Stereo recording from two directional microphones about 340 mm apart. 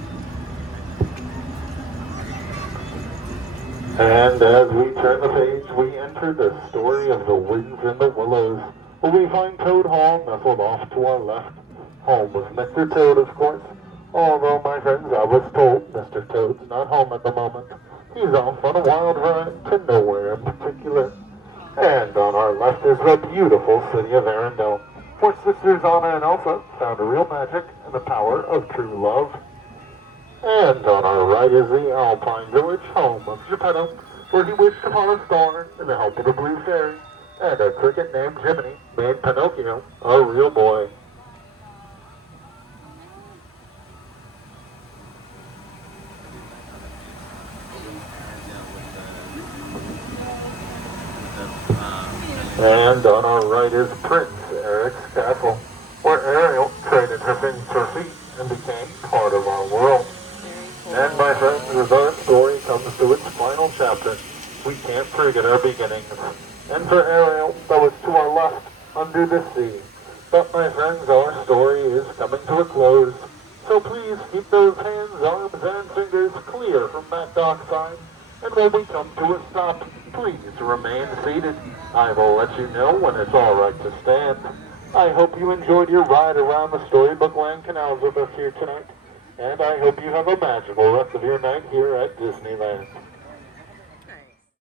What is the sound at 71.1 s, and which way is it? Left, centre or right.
Radio, centre.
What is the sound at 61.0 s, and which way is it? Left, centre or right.
Speech, centre.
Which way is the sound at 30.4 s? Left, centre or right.
Centre.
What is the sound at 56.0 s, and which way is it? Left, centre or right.
Speech, centre.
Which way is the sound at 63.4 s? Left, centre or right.
Centre.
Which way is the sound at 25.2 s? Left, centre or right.
Centre.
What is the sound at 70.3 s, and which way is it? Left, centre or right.
Speech, centre.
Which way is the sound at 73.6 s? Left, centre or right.
Centre.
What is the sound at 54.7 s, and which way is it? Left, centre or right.
Radio, centre.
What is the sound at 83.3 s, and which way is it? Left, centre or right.
Speech, centre.